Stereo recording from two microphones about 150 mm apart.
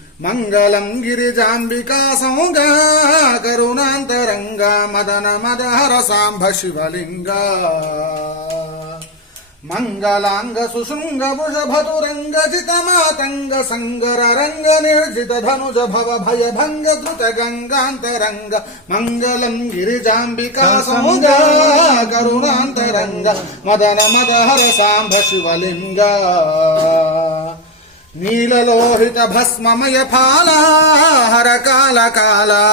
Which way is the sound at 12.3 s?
55° left (ahead or behind).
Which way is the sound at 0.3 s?
75° left (ahead or behind).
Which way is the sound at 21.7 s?
50° left (ahead or behind).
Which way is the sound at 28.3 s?
60° left (ahead or behind).